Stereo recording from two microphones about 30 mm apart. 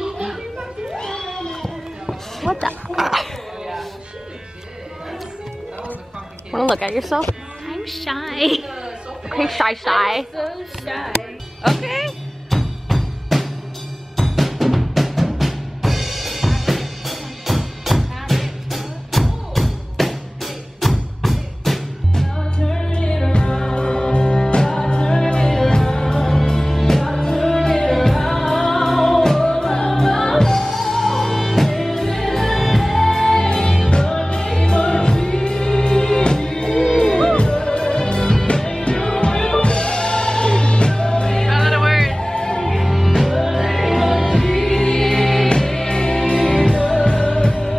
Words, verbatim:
What the? Wanna look at yourself? I'm shy. Okay, shy, shy. I'm so shy. Okay.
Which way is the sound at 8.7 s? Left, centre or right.
Centre.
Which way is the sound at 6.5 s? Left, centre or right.
Centre.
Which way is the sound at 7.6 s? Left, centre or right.
Centre.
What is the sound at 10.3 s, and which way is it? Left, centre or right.
Music, centre.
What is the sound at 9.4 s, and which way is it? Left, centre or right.
A woman's voice, centre.